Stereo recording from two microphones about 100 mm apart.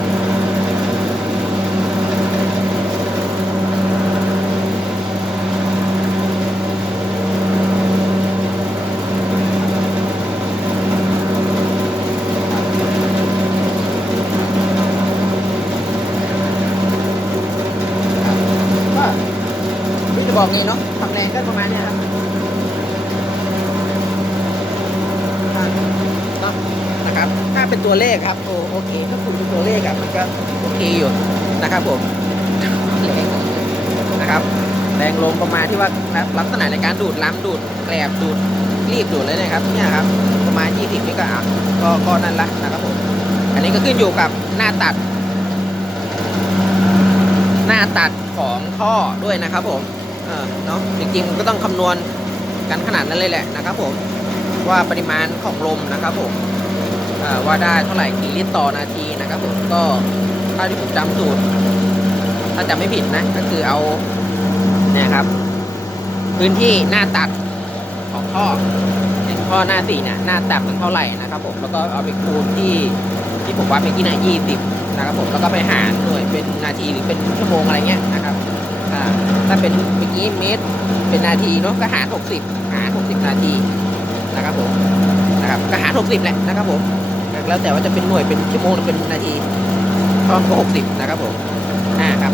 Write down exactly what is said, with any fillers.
บอกนี้เนาะทำแรงก็ประมาณนี้ครับนะครับถ้าเป็นตัวเลขครับโอโอเคถ้าคุณเป็นตัวเลขอะมันก็โอเคอยู่นะครับผมแรงนะครับแรงลมประมาณที่ว่าลักษณะในการดูดล้ำดูดแกลบดูดรีบดูดเลยนะครับเนี่ยครับประมาณยี่สิบนี่ก็อ่ะก็ก็นั่นละนะครับผมอันนี้ก็ขึ้นอยู่กับหน้าตัดหน้าตัดของท่อด้วยนะครับผมเนาะจริงๆก็ต้องคำนวณกันขนาดนั้นเลยแหละนะครับผมว่าปริมาณของลมนะครับผมว่าได้เท่าไหร่กี่ลิตรต่อนาทีนะครับผมก็ถ้าที่ผมจำสูตรถ้าจำไม่ผิดนะก็คือเอาเนี่ยครับพื้นที่หน้าตัดของท่อท่อหน้าสี่เนี่ยหน้าตัดมันเท่าไหร่นะครับผมแล้วก็เอาไปคูณที่ที่ผมวัดเมื่อกี้นะยี่สิบนะครับผมแล้วก็ไปหารหน่วยเป็นนาทีหรือเป็นชั่วโมงอะไรเงี้ยนะครับถ้าเป็นเมื่อกี้เมตรเป็นนาทีเนาะก็หารหกสิบหารหกสิบนาทีนะครับผมนะครับก็หารหกสิบแหละนะครับผมแล้วแต่ว่าจะเป็นหน่วยเป็นชั่วโมงหรือเป็นนาทีก็หกสิบนะครับผมอ่าครับ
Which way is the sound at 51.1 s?
Centre (ahead or behind).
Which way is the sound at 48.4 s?
5° left (ahead or behind).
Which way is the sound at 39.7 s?
Centre (ahead or behind).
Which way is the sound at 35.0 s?
20° left (ahead or behind).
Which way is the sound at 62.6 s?
5° left (ahead or behind).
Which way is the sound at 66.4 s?
10° left (ahead or behind).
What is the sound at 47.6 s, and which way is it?
Vehicle, 10° right (ahead or behind).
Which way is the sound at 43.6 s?
5° left (ahead or behind).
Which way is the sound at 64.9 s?
20° left (ahead or behind).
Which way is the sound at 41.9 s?
Centre (ahead or behind).